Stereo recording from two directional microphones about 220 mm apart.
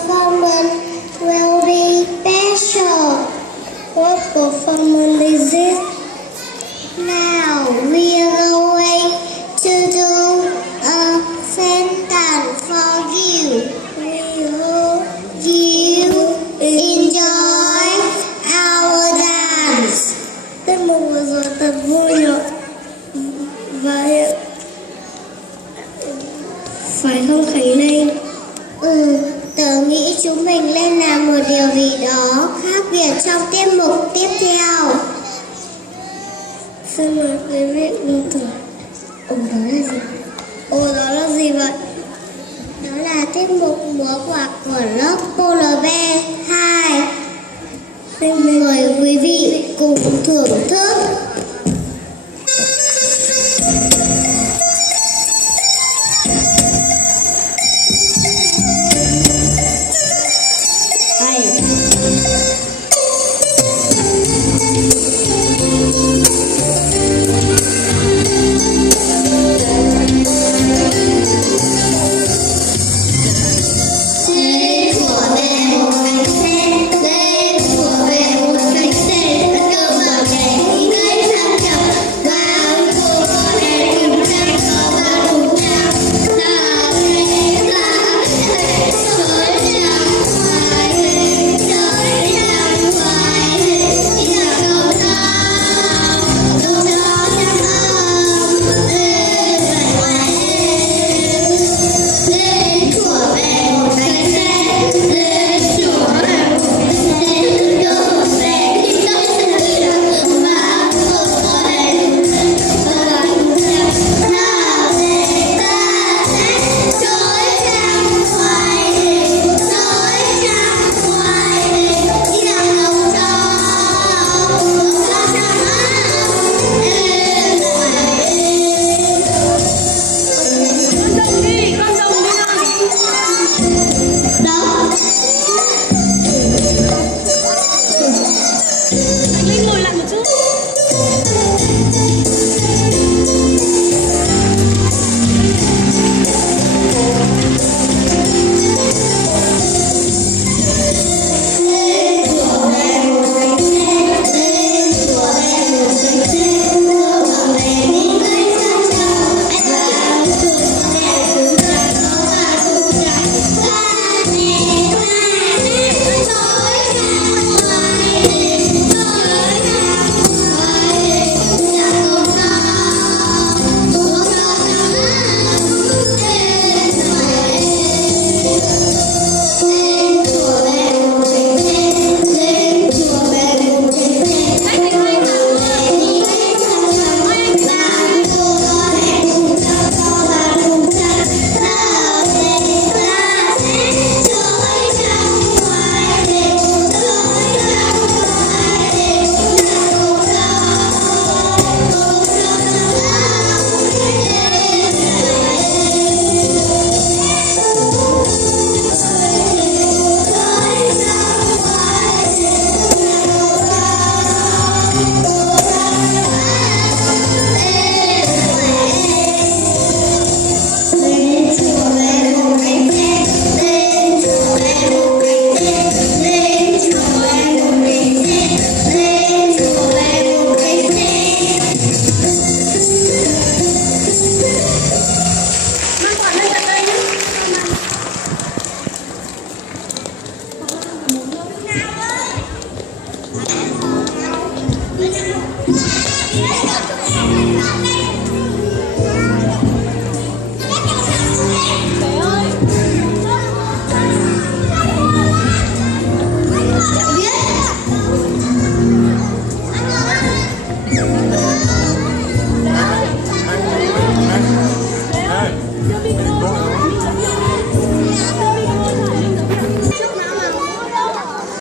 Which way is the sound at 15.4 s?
40° left (ahead or behind).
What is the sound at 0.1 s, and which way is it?
Child singing, 30° left (ahead or behind).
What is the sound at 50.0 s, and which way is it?
A child's voice, 40° left (ahead or behind).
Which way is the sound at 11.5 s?
40° left (ahead or behind).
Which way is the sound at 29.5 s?
35° left (ahead or behind).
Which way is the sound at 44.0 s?
40° left (ahead or behind).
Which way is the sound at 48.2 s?
40° left (ahead or behind).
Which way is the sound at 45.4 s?
40° left (ahead or behind).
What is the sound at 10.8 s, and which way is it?
Music, 40° left (ahead or behind).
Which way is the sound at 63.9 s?
45° left (ahead or behind).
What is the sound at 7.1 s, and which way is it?
Child singing, 40° left (ahead or behind).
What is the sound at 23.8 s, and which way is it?
Child singing, 40° left (ahead or behind).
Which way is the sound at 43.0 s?
40° left (ahead or behind).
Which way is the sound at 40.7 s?
40° left (ahead or behind).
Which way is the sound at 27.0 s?
35° left (ahead or behind).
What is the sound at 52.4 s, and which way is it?
Music, 40° left (ahead or behind).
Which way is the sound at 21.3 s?
40° left (ahead or behind).